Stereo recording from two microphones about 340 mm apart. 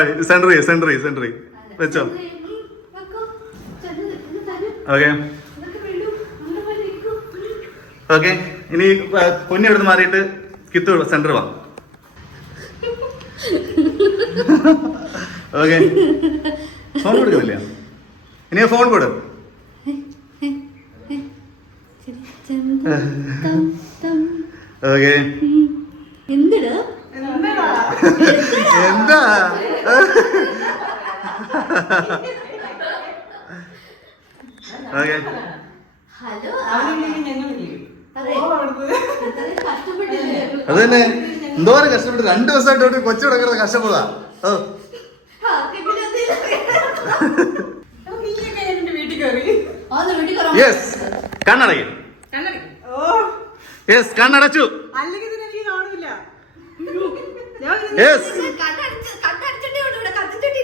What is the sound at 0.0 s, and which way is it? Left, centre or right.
A man's voice, centre.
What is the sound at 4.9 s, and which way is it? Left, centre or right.
A man's voice, centre.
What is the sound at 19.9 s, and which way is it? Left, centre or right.
A woman's voice, right.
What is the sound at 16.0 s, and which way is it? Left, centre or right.
Speech, centre.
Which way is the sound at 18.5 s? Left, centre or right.
Centre.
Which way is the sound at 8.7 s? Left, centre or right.
Centre.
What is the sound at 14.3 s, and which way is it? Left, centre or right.
A man's voice, centre.